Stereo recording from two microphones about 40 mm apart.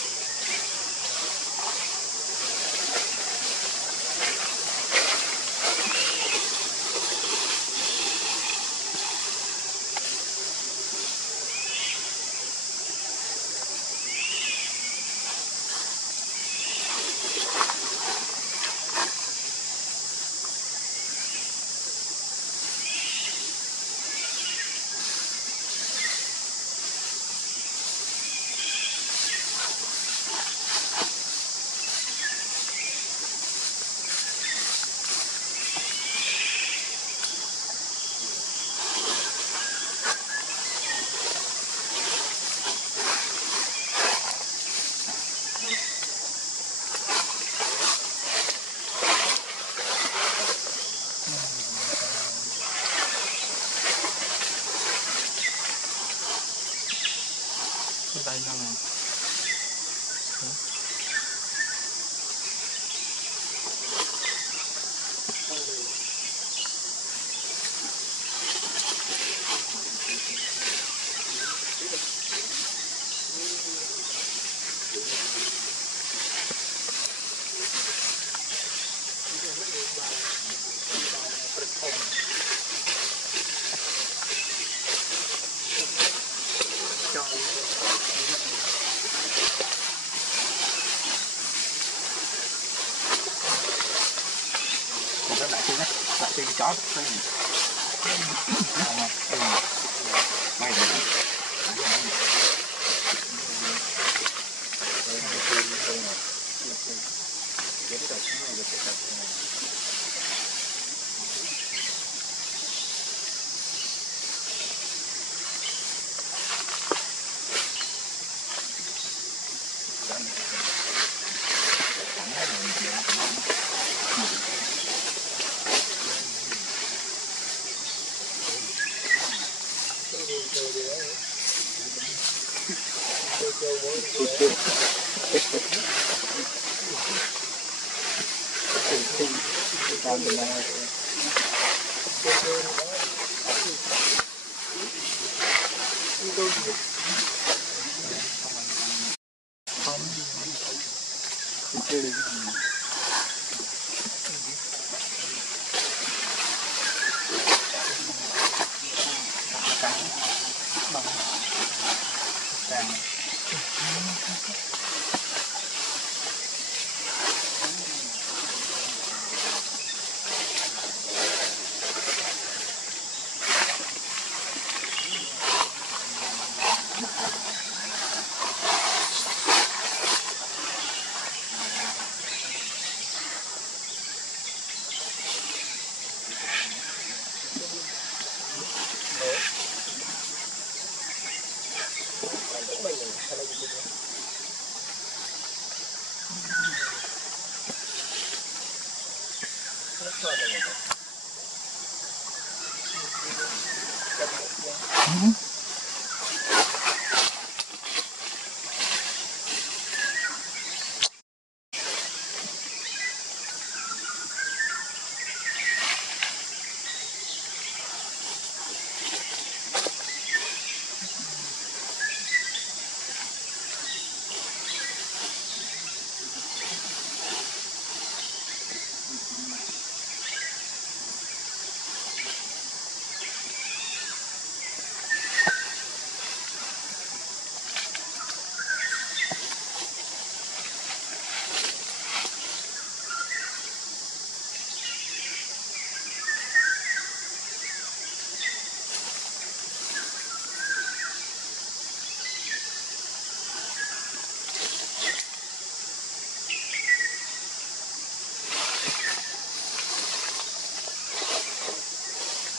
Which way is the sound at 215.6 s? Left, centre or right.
Centre.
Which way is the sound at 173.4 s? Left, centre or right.
Centre.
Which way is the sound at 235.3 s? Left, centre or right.
Centre.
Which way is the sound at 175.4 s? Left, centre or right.
Right.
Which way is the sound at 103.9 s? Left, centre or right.
Centre.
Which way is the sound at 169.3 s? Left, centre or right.
Centre.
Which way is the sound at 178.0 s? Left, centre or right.
Centre.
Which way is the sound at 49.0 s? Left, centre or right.
Centre.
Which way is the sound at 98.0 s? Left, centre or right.
Centre.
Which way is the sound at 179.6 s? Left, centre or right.
Centre.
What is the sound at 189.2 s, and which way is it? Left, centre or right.
Water, centre.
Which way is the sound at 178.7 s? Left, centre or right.
Centre.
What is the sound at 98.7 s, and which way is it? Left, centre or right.
Speech, centre.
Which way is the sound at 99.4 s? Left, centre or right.
Centre.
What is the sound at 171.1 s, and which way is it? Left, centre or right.
Hiss, centre.